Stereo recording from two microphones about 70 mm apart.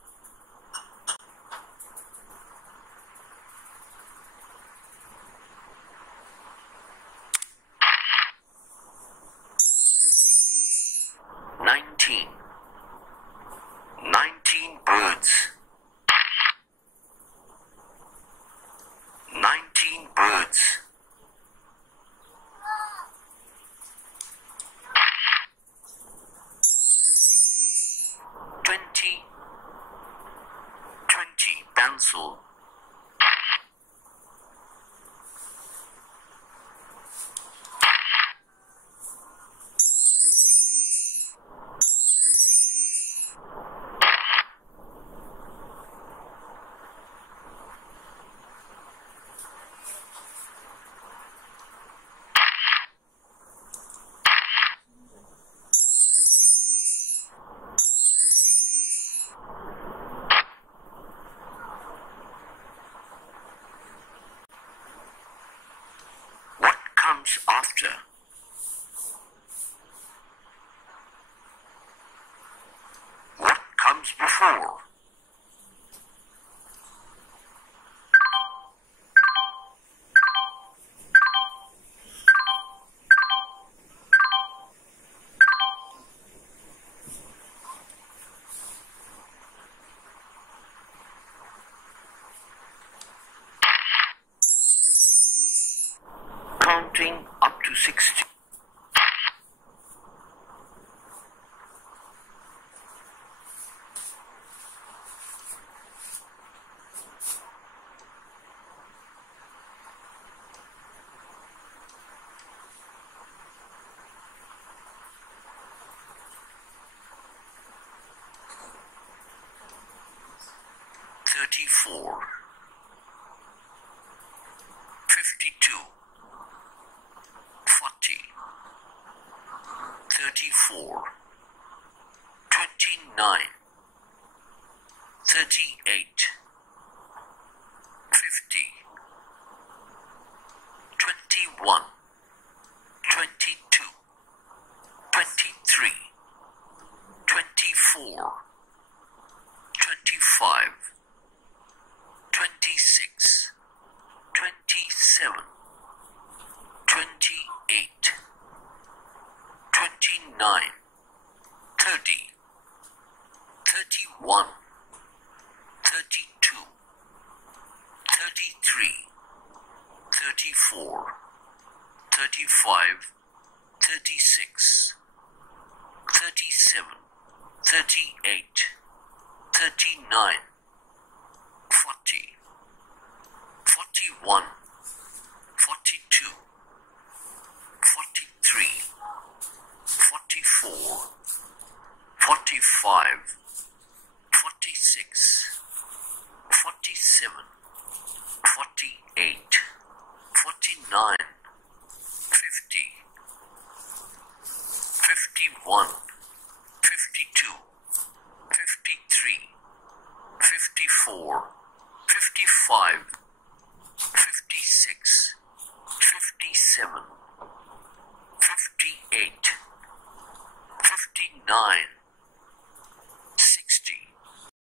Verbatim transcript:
Nineteen. Nineteen birds. Nineteen birds. Twenty. Twenty pencil. After. What comes before? Counting up to sixty. Thirty-four. Fifty-two. Thirty-four, twenty-nine, thirty-eight, fifty, twenty-one, twenty-two, twenty-three, twenty-four, twenty-five, twenty-six, twenty-seven, twenty-eight, twenty-nine, thirty, thirty-one, thirty-two, thirty-three, thirty-four, thirty-five, thirty-six, thirty-seven, thirty-eight, thirty-nine, forty, forty-one, forty-two, forty-three, forty-four, forty-five, forty-six, forty-seven, forty-eight, forty-nine, fifty, fifty-one, fifty-two, fifty-three, fifty-four, fifty-five, fifty-six, fifty-seven, fifty-eight, fifty-nine,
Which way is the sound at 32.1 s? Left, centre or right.
Left.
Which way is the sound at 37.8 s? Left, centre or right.
Right.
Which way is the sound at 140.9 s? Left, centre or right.
Right.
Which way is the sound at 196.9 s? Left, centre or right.
Right.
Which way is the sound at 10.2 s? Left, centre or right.
Right.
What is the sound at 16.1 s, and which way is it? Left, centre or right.
Mechanisms, right.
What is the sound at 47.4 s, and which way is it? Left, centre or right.
Vehicle, left.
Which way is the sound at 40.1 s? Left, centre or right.
Right.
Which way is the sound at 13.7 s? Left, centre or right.
Left.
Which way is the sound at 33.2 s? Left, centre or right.
Right.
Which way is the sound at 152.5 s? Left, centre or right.
Right.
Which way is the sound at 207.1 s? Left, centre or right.
Right.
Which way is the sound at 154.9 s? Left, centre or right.
Right.